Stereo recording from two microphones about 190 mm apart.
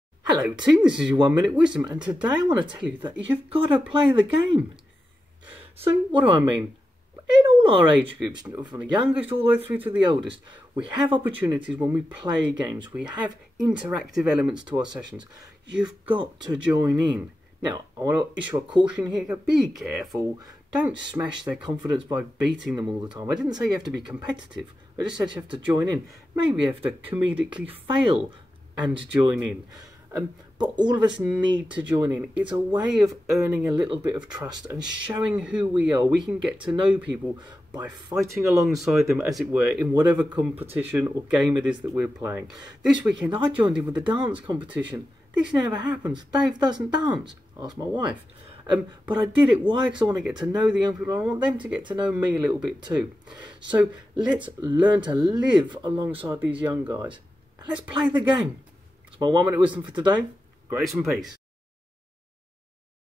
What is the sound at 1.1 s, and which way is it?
Speech, 20° right (ahead or behind).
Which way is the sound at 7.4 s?
25° right (ahead or behind).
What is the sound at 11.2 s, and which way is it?
Speech, 10° right (ahead or behind).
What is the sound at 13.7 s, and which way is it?
Speech, 5° right (ahead or behind).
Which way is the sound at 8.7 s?
15° right (ahead or behind).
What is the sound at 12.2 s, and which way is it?
Speech, 25° right (ahead or behind).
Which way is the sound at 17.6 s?
15° right (ahead or behind).